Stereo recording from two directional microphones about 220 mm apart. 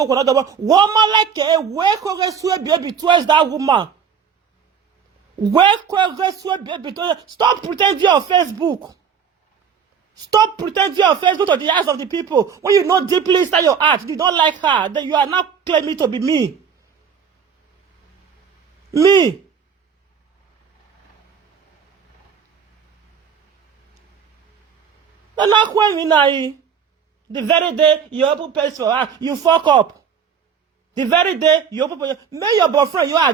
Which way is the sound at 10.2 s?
20° right (ahead or behind).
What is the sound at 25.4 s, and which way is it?
A woman's voice, 20° right (ahead or behind).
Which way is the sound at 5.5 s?
20° right (ahead or behind).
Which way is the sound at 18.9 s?
15° right (ahead or behind).